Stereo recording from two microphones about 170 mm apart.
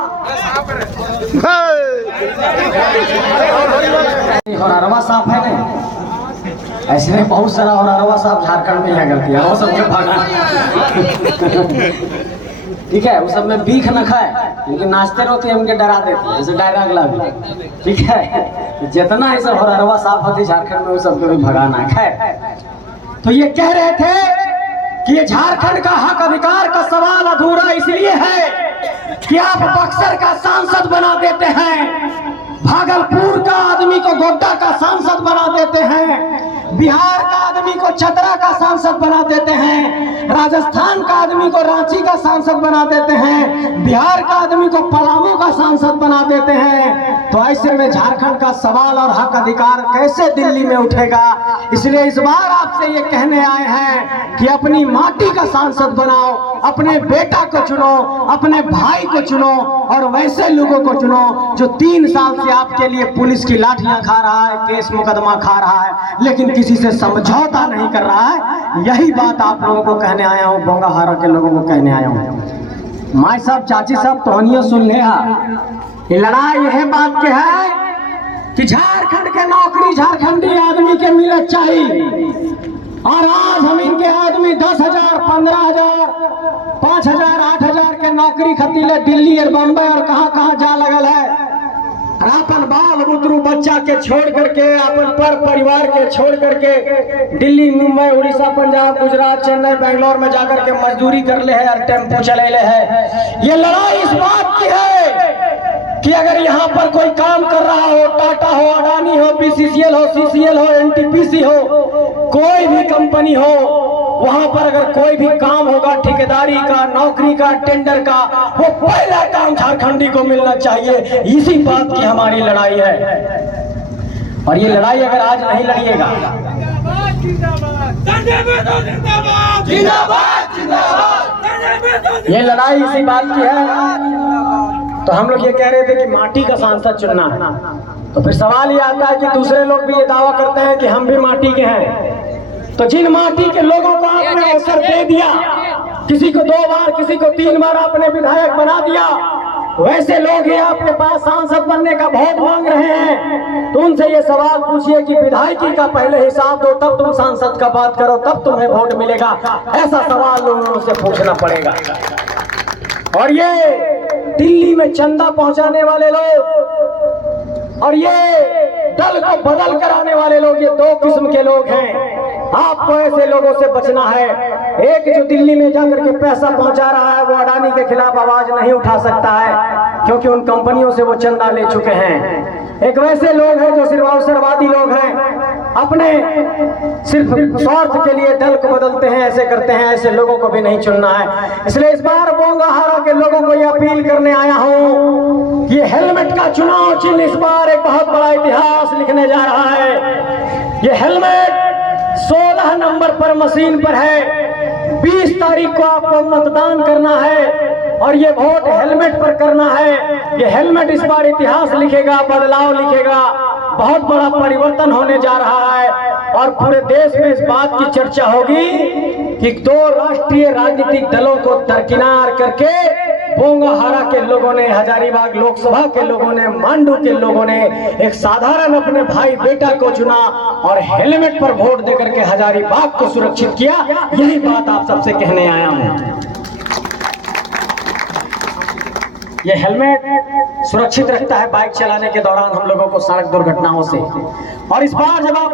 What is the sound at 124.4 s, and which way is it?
Speech, 20° left (ahead or behind).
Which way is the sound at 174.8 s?
55° left (ahead or behind).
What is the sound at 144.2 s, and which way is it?
A man's voice, 60° left (ahead or behind).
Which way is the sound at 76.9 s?
20° left (ahead or behind).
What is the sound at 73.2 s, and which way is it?
A woman's voice, 25° left (ahead or behind).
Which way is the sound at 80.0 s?
25° left (ahead or behind).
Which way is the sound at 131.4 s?
85° right.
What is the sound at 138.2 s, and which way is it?
A man's voice, 25° left (ahead or behind).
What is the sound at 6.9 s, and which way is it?
A man's voice, 15° left (ahead or behind).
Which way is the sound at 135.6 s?
65° left (ahead or behind).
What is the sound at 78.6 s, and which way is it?
Speech, 75° right (ahead or behind).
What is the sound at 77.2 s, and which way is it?
A woman's voice, centre (ahead or behind).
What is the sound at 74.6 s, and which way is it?
A man's voice, 40° left (ahead or behind).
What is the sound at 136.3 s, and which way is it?
A man's voice, 40° left (ahead or behind).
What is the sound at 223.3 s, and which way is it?
A man's voice, 35° left (ahead or behind).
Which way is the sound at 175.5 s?
25° left (ahead or behind).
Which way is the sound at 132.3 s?
30° left (ahead or behind).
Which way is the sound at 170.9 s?
20° left (ahead or behind).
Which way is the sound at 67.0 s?
20° left (ahead or behind).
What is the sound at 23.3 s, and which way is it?
A man's voice, 15° left (ahead or behind).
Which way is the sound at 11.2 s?
45° left (ahead or behind).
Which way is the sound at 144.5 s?
45° left (ahead or behind).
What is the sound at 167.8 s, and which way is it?
Speech, 20° left (ahead or behind).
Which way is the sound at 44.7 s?
30° left (ahead or behind).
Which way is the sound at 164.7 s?
20° left (ahead or behind).